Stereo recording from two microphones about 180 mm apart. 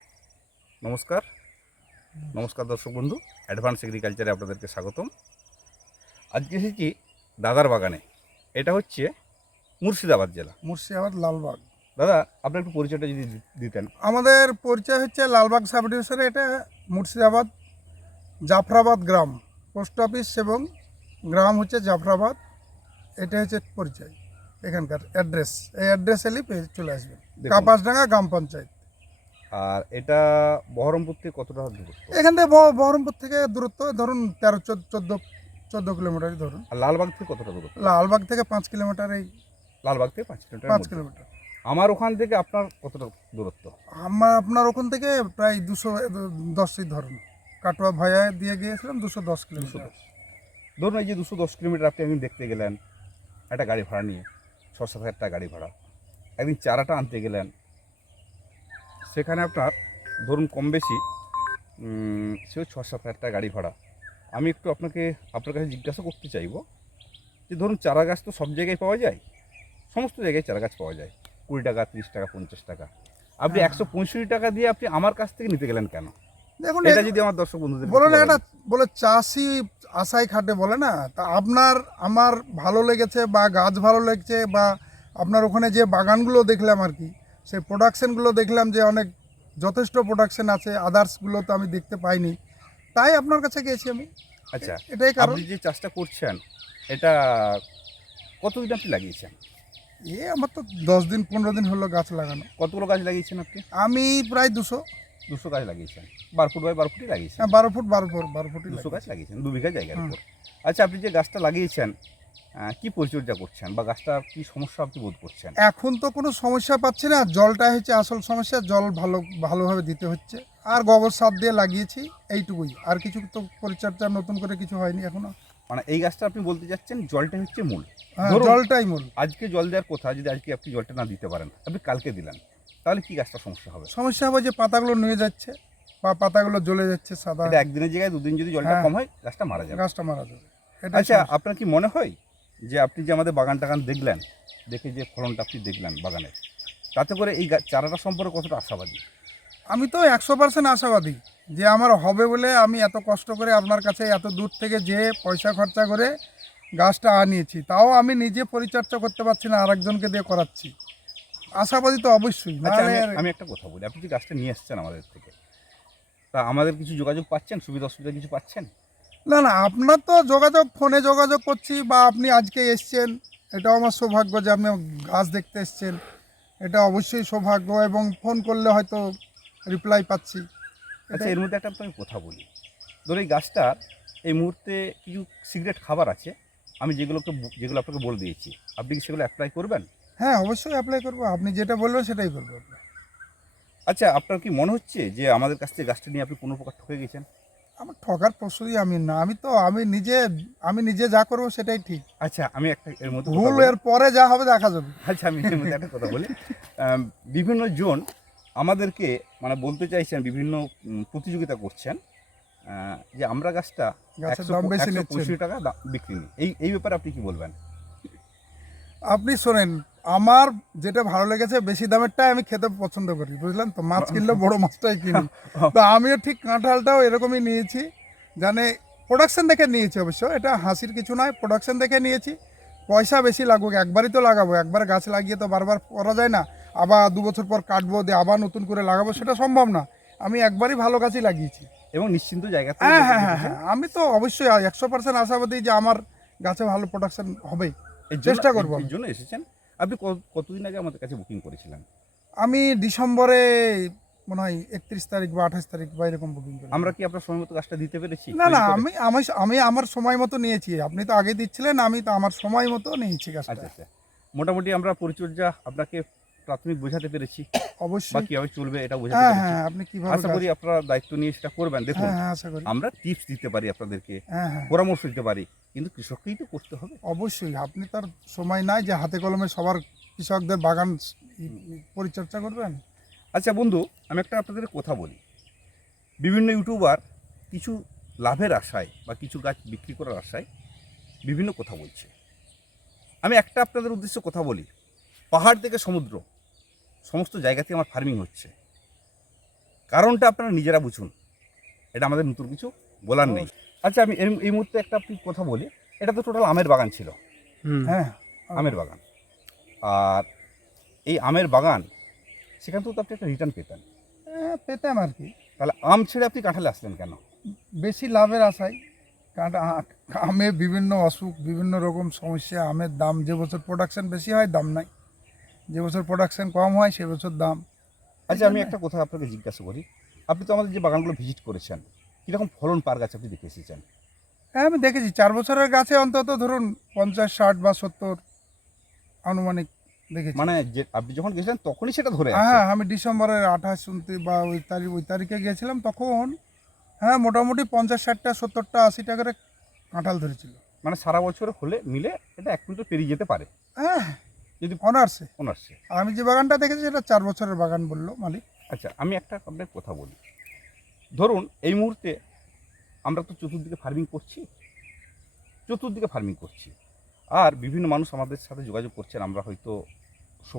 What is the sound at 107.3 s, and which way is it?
Speech, 15° right (ahead or behind).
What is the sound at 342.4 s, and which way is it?
Speech, 10° right (ahead or behind).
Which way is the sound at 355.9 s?
15° right (ahead or behind).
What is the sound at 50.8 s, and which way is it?
Speech, 15° left (ahead or behind).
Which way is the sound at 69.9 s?
10° left (ahead or behind).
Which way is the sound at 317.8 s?
10° right (ahead or behind).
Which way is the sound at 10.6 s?
15° right (ahead or behind).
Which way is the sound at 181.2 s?
10° left (ahead or behind).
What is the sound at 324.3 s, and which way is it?
Speech, 10° right (ahead or behind).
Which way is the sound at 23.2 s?
15° right (ahead or behind).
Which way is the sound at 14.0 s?
15° right (ahead or behind).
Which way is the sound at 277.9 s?
15° right (ahead or behind).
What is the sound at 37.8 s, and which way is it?
Speech, 15° right (ahead or behind).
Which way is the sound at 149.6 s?
10° right (ahead or behind).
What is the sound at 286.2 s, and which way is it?
Speech, 10° left (ahead or behind).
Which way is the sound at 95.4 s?
15° left (ahead or behind).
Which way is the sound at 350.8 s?
10° left (ahead or behind).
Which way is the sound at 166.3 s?
10° left (ahead or behind).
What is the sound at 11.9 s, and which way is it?
Speech, 10° left (ahead or behind).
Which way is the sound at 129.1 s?
10° left (ahead or behind).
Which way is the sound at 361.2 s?
10° left (ahead or behind).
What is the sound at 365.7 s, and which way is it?
Speech, 10° left (ahead or behind).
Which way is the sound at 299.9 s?
15° left (ahead or behind).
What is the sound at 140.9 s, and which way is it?
Speech, 15° left (ahead or behind).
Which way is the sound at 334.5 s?
10° right (ahead or behind).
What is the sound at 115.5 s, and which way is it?
Speech, 15° right (ahead or behind).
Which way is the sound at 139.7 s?
10° right (ahead or behind).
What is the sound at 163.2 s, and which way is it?
Speech, 10° left (ahead or behind).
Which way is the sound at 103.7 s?
15° right (ahead or behind).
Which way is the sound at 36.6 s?
15° left (ahead or behind).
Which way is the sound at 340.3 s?
20° left (ahead or behind).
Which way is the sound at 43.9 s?
15° right (ahead or behind).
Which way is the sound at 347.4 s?
15° right (ahead or behind).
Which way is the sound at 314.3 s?
10° right (ahead or behind).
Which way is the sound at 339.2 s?
10° right (ahead or behind).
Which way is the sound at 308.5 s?
15° left (ahead or behind).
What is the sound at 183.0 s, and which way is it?
Speech, 10° left (ahead or behind).